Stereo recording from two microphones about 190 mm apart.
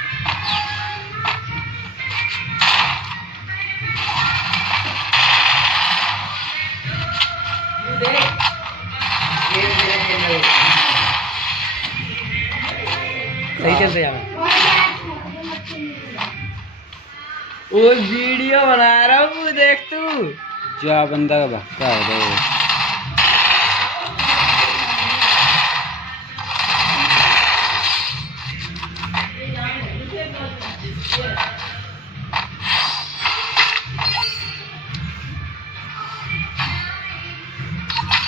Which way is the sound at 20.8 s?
35° left (ahead or behind).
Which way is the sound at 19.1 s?
40° left (ahead or behind).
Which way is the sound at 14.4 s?
Centre (ahead or behind).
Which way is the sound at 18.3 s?
35° left (ahead or behind).